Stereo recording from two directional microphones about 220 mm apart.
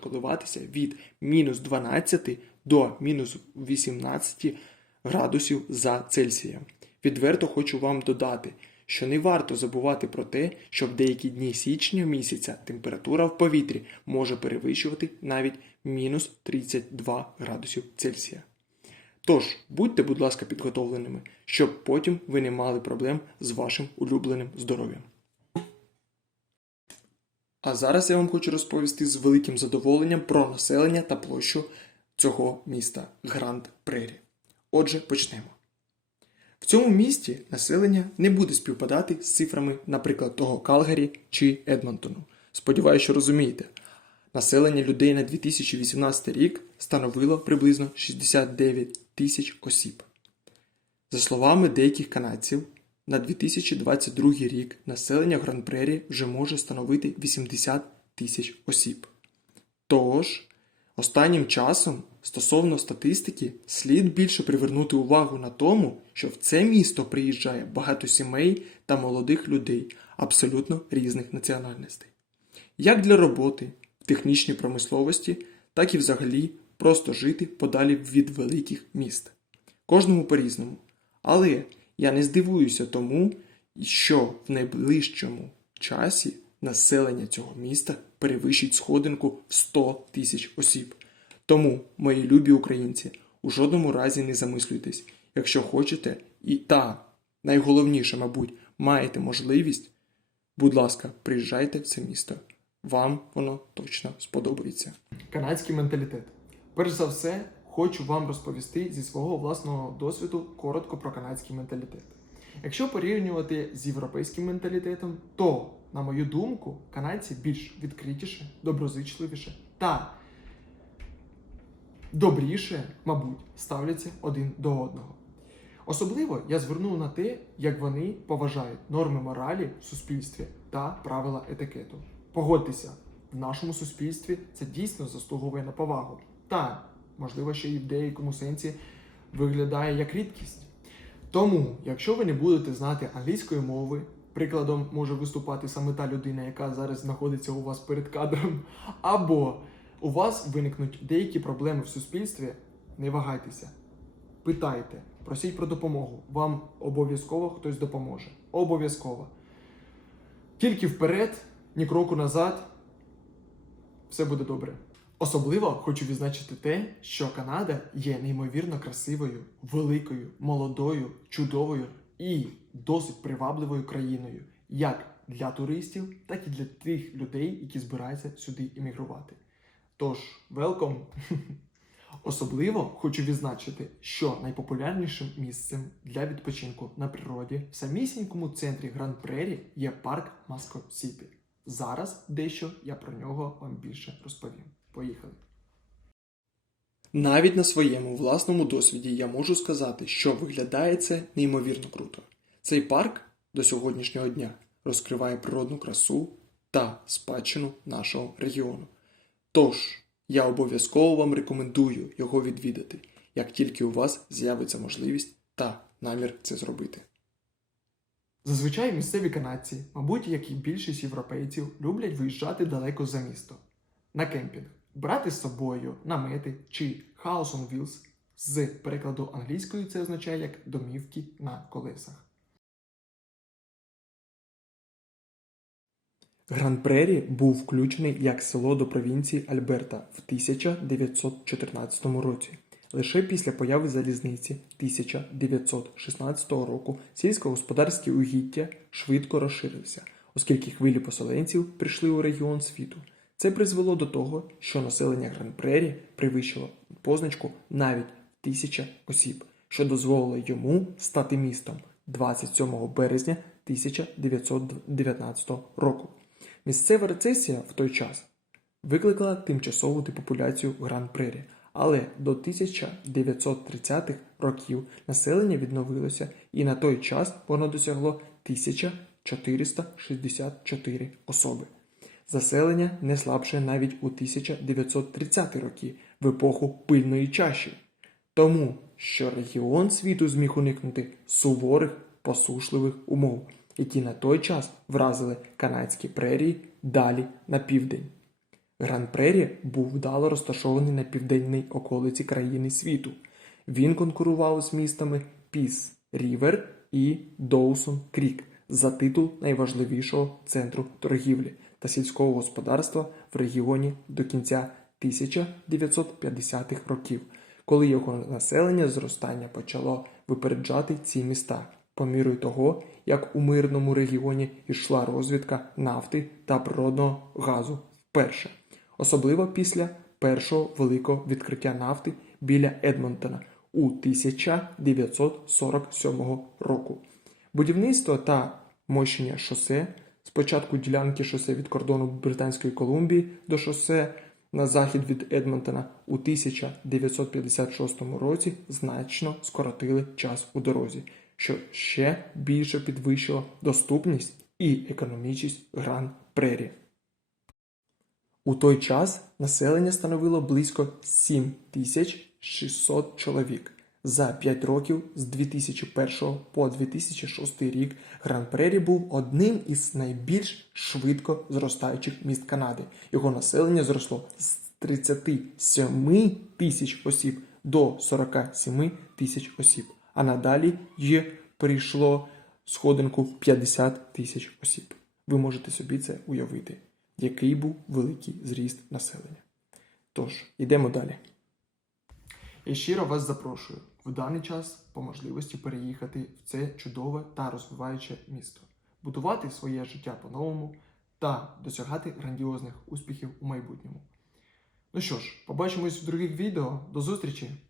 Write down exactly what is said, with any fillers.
коливатися від мінус дванадцяти до мінус вісімнадцяти градусів за Цельсієм. Відверто хочу вам додати, що не варто забувати про те, що в деякі дні січня місяця температура в повітрі може перевищувати навіть мінус тридцять два градусів Цельсія. Тож, будьте, будь ласка, підготовленими, щоб потім ви не мали проблем з вашим улюбленим здоров'ям. А зараз я вам хочу розповісти з великим задоволенням про населення та площу цього міста Гранд-Прері. Отже, почнемо. В цьому місті населення не буде співпадати з цифрами, наприклад, того Калгарі чи Едмонтону. Сподіваюся, що розумієте. Населення людей на дві тисячі вісімнадцятий рік становило приблизно шістдесят дев'ять тисяч осіб. За словами деяких канадців, на дві тисячі двадцять другий рік населення Гранд-Прері вже може становити вісімдесят тисяч осіб. Тож, останнім часом, стосовно статистики, слід більше привернути увагу на тому, що в це місто приїжджає багато сімей та молодих людей абсолютно різних національностей. Як для роботи, в технічній промисловості, так і взагалі просто жити подалі від великих міст. Кожному по-різному. Але я не здивуюся тому, що в найближчому часі населення цього міста перевищить сходинку в сто тисяч осіб. Тому, мої любі українці, у жодному разі не замислюйтесь, якщо хочете і та, найголовніше, мабуть, маєте можливість, будь ласка, приїжджайте в це місто. Вам воно точно сподобається. Канадський менталітет. Перш за все, хочу вам розповісти зі свого власного досвіду коротко про канадський менталітет. Якщо порівнювати з європейським менталітетом, то, на мою думку, канадці більш відкритіше, доброзичливіше та добріше, мабуть, ставляться один до одного. Особливо я звернув на те, як вони поважають норми моралі в суспільстві та правила етикету. Погодьтеся, в нашому суспільстві це дійсно заслуговує на повагу. Та, можливо, ще й в деякому сенсі виглядає як рідкість. Тому, якщо ви не будете знати англійської мови, прикладом може виступати саме та людина, яка зараз знаходиться у вас перед кадром, або у вас виникнуть деякі проблеми в суспільстві, не вагайтеся. Питайте, просіть про допомогу. Вам обов'язково хтось допоможе. Обов'язково. Тільки вперед, ні кроку назад, все буде добре. Особливо хочу відзначити те, що Канада є неймовірно красивою, великою, молодою, чудовою і досить привабливою країною, як для туристів, так і для тих людей, які збираються сюди іммігрувати. Тож, welcome! Особливо хочу відзначити, що найпопулярнішим місцем для відпочинку на природі в самісінькому центрі Гранд-Прері є парк Маскосіпі. Зараз дещо я про нього вам більше розповім. Поїхали! Навіть на своєму власному досвіді я можу сказати, що виглядає це неймовірно круто. Цей парк до сьогоднішнього дня розкриває природну красу та спадщину нашого регіону. Тож, я обов'язково вам рекомендую його відвідати, як тільки у вас з'явиться можливість та намір це зробити. Зазвичай місцеві канадці, мабуть, як і більшість європейців, люблять виїжджати далеко за місто. На кемпінг. Брати з собою намети чи House on Wheels. З перекладу англійської це означає як домівки на колесах. Гранд-Прері був включений як село до провінції Альберта в тисяча дев'ятсот чотирнадцятому році. Лише після появи залізниці тисяча дев'ятсот шістнадцятого року сільськогосподарські угіддя швидко розширився, оскільки хвилі поселенців прийшли у регіон світу. Це призвело до того, що населення Гранд-Прері перевищило позначку навіть тисяча осіб, що дозволило йому стати містом двадцять сьомого березня тисяча дев'ятсот дев'ятнадцятого року. Місцева рецесія в той час викликала тимчасову депопуляцію Гранд-Прері, але до тисяча дев'ятсот тридцятих років населення відновилося і на той час воно досягло тисяча чотириста шістдесят чотири особи. Заселення не слабше навіть у тисяча дев'ятсот тридцяті роки, в епоху пильної чаші. Тому, що регіон світу зміг уникнути суворих, посушливих умов, які на той час вразили канадські прерії далі на південь. Гранд-Прері був вдало розташований на південній околиці країни світу. Він конкурував з містами Піс-Рівер і Доусон-Крік за титул найважливішого центру торгівлі та сільського господарства в регіоні до кінця тисяча дев'ятсот п'ятдесятих років, коли його населення зростання почало випереджати ці міста, по мірі того, як у мирному регіоні йшла розвідка нафти та природного газу вперше. Особливо після першого великого відкриття нафти біля Едмонтона у тисяча дев'ятсот сорок сьомого року. Будівництво та мощення шосе, спочатку ділянки шосе від кордону Британської Колумбії до шосе на захід від Едмонтона у тисяча дев'ятсот п'ятдесят шостому році значно скоротили час у дорозі, що ще більше підвищило доступність і економічність Гранд-Прері. У той час населення становило близько сім тисяч шістсот чоловік. За п'ять років з дві тисячі першого по дві тисячі шостий рік Гранд-Прері був одним із найбільш швидко зростаючих міст Канади. Його населення зросло з тридцяти семи тисяч осіб до сорока семи тисяч осіб, а надалі є перейшло сходинку п'ятдесят тисяч осіб. Ви можете собі це уявити, який був великий зріст населення. Тож, йдемо далі. Я щиро вас запрошую в даний час по можливості переїхати в це чудове та розвиваюче місто, будувати своє життя по-новому та досягати грандіозних успіхів у майбутньому. Ну що ж, побачимось в других відео. До зустрічі!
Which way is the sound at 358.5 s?
25° left (ahead or behind).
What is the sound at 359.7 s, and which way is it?
Speech, 25° left (ahead or behind).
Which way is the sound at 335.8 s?
25° left (ahead or behind).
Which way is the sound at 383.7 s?
25° left (ahead or behind).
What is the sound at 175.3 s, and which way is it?
Speech, 5° left (ahead or behind).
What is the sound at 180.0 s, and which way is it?
Speech, 5° left (ahead or behind).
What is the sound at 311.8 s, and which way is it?
Speech, 25° left (ahead or behind).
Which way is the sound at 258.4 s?
25° left (ahead or behind).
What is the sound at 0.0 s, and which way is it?
A man's voice, 40° left (ahead or behind).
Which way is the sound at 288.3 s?
25° left (ahead or behind).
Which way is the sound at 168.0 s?
5° left (ahead or behind).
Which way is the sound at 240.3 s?
25° left (ahead or behind).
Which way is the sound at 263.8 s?
25° left (ahead or behind).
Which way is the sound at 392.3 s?
5° left (ahead or behind).